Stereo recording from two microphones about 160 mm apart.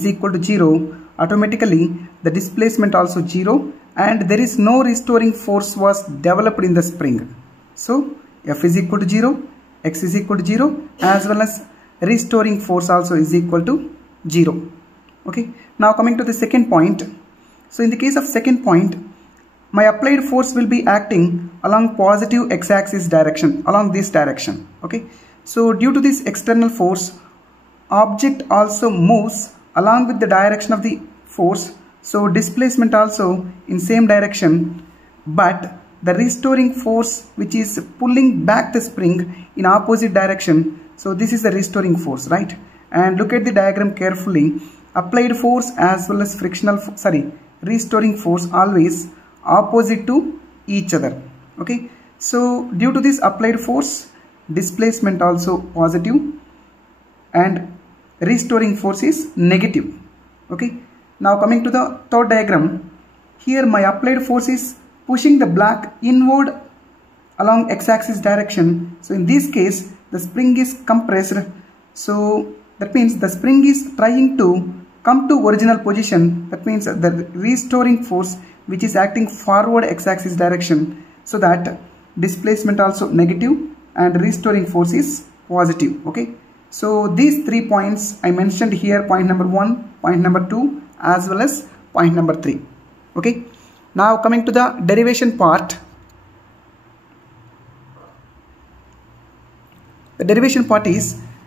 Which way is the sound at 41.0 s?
15° left (ahead or behind).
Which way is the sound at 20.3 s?
15° left (ahead or behind).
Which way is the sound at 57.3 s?
10° left (ahead or behind).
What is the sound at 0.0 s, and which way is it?
Speech, 15° left (ahead or behind).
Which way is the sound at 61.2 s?
15° left (ahead or behind).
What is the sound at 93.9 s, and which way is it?
Speech, 5° right (ahead or behind).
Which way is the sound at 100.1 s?
10° left (ahead or behind).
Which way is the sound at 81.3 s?
15° left (ahead or behind).